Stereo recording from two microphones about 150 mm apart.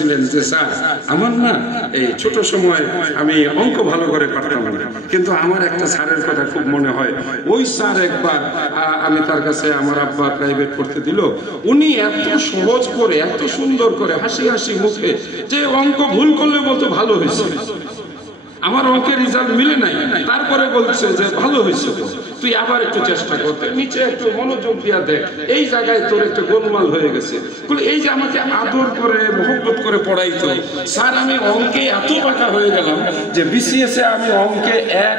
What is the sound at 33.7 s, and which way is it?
A man's voice, 25° left (ahead or behind).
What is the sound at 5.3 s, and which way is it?
A man's voice, 50° left (ahead or behind).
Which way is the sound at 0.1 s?
40° left (ahead or behind).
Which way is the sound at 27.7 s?
35° left (ahead or behind).